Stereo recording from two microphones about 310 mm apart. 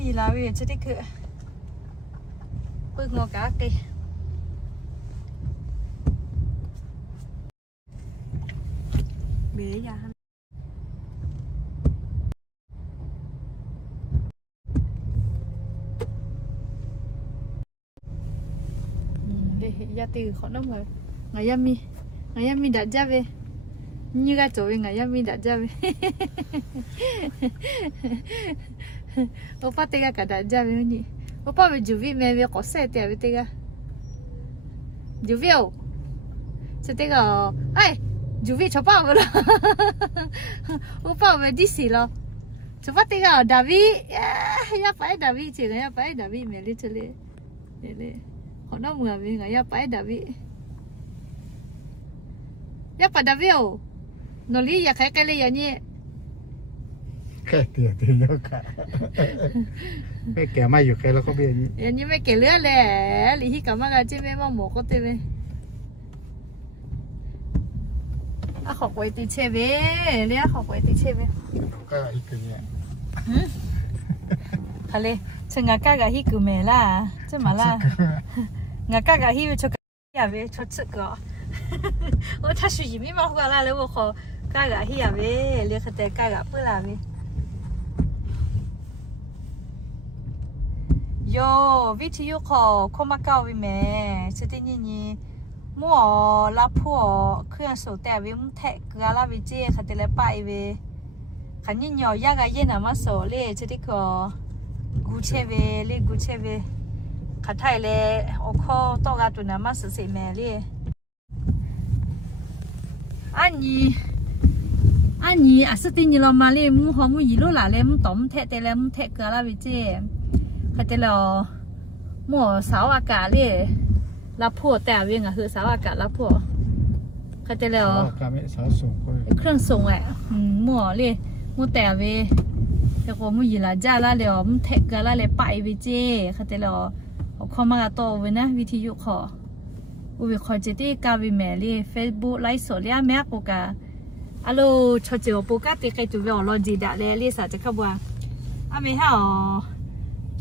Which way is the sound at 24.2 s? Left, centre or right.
Right.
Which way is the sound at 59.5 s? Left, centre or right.
Right.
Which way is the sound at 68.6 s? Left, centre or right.
Centre.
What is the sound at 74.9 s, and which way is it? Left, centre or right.
A woman's voice, centre.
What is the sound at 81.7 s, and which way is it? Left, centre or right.
A woman's voice, centre.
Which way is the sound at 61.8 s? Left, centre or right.
Right.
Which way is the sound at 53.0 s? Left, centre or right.
Right.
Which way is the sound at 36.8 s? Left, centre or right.
Right.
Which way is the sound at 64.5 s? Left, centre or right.
Right.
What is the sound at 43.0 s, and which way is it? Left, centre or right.
Speech, right.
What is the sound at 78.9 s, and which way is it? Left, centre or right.
A woman's voice, centre.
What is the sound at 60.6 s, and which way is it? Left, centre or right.
Speech, left.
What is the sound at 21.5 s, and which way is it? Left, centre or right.
Speech, right.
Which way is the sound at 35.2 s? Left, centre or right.
Right.